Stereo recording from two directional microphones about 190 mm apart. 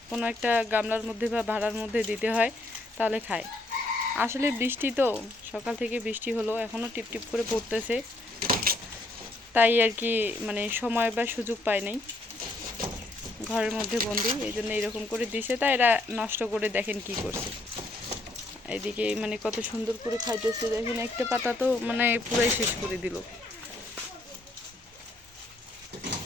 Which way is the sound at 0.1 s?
5° right (ahead or behind).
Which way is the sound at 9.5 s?
10° right (ahead or behind).